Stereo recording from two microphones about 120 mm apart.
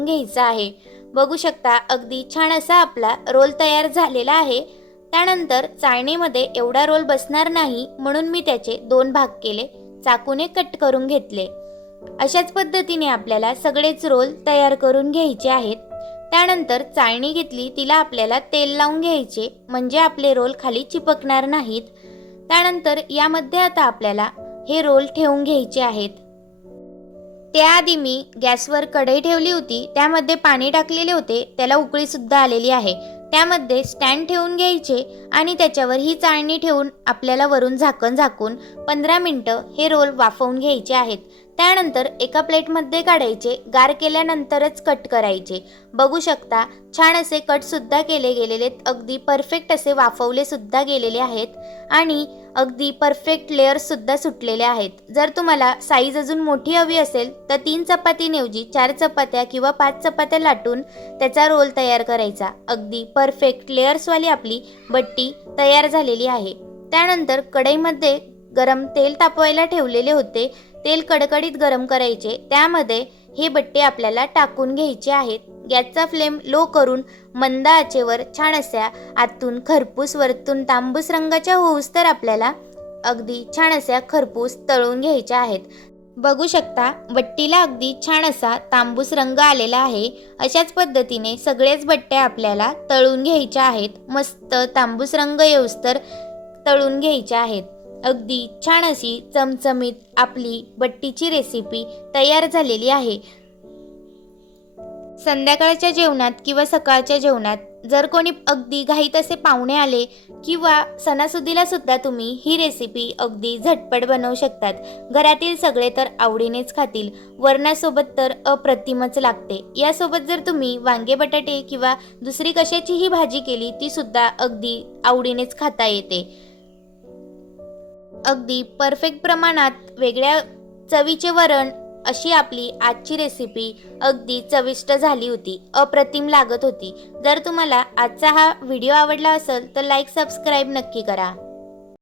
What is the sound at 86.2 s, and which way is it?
A woman's voice, 50° left (ahead or behind).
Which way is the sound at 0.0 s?
45° left (ahead or behind).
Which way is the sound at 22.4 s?
45° left (ahead or behind).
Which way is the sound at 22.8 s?
40° left (ahead or behind).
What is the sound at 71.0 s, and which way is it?
A woman's voice, 35° left (ahead or behind).